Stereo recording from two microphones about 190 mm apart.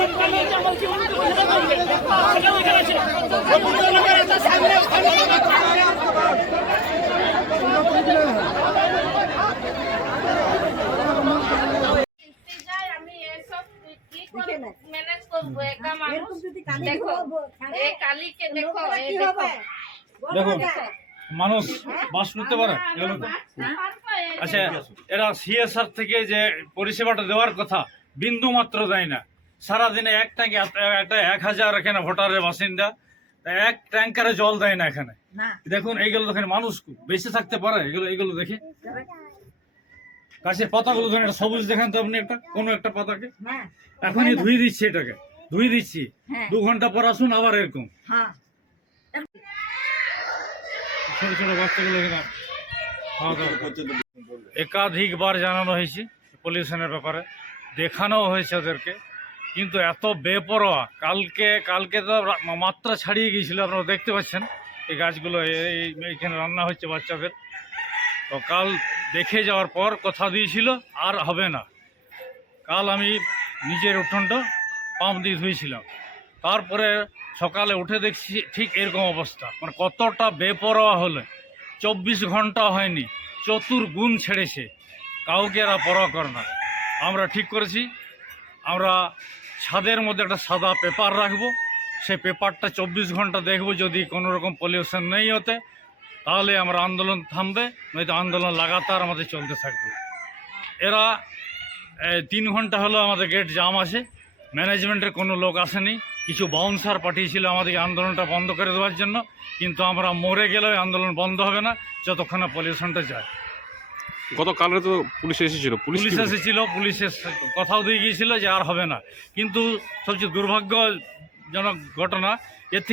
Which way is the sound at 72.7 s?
5° left (ahead or behind).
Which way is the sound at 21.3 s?
25° right (ahead or behind).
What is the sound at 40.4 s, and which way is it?
Speech, 20° right (ahead or behind).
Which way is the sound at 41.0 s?
35° right (ahead or behind).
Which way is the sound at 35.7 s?
Centre (ahead or behind).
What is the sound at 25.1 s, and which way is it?
A man's voice, 5° left (ahead or behind).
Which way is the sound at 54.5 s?
10° left (ahead or behind).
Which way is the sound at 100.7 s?
5° left (ahead or behind).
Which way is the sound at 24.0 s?
Centre (ahead or behind).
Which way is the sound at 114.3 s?
Centre (ahead or behind).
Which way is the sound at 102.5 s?
10° left (ahead or behind).